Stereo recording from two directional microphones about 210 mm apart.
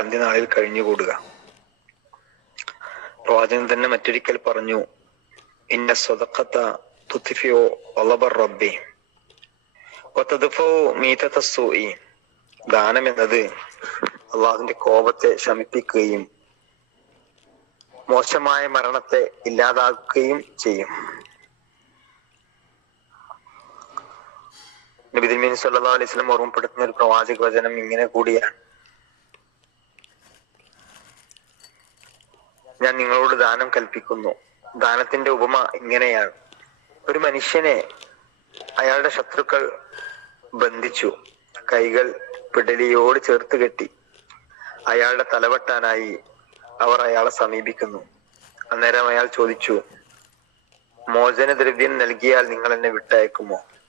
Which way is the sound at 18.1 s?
50° right (ahead or behind).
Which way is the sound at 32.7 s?
50° right (ahead or behind).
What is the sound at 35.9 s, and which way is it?
A man's voice, 50° right (ahead or behind).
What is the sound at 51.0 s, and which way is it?
A man's voice, 50° right (ahead or behind).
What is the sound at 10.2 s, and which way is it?
A man's voice, 50° right (ahead or behind).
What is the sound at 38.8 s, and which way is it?
A man's voice, 50° right (ahead or behind).